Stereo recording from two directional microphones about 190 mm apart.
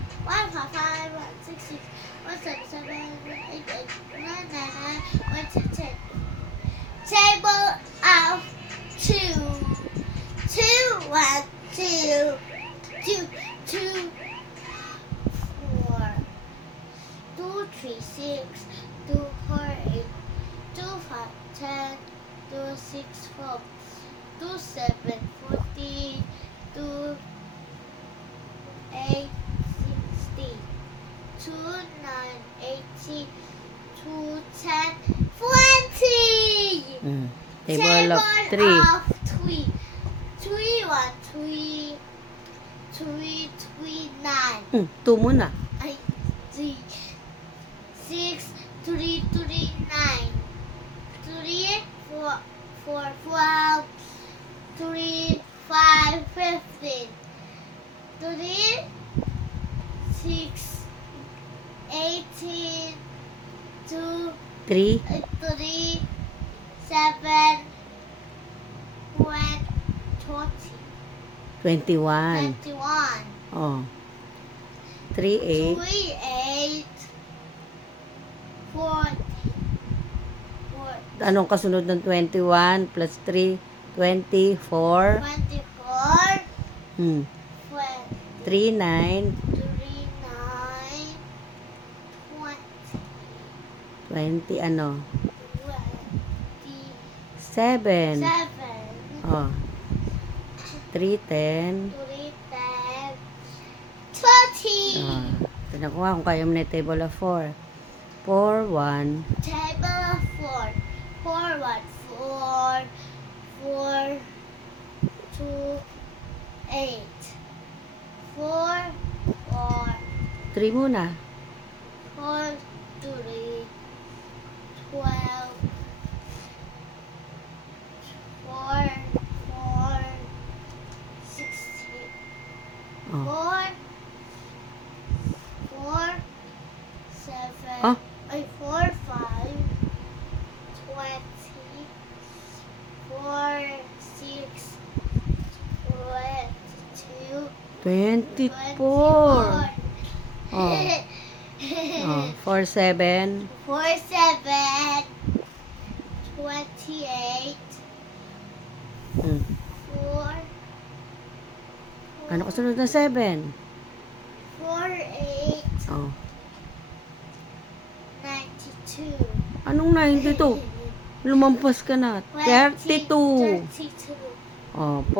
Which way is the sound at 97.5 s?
10° right (ahead or behind).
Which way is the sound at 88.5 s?
10° right (ahead or behind).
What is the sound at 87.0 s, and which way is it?
Speech, 15° right (ahead or behind).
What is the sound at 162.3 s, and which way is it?
A woman's voice, 10° right (ahead or behind).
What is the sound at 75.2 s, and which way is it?
Speech, 10° right (ahead or behind).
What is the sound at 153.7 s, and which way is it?
Child singing, centre (ahead or behind).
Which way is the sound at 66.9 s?
5° right (ahead or behind).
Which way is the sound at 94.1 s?
10° right (ahead or behind).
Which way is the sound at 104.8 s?
5° right (ahead or behind).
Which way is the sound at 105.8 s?
10° right (ahead or behind).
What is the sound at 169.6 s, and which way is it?
A woman's voice, 10° right (ahead or behind).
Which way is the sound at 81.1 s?
10° right (ahead or behind).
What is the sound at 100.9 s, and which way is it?
Speech, 10° right (ahead or behind).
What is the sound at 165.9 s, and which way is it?
A woman's voice, 10° right (ahead or behind).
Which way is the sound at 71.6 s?
10° right (ahead or behind).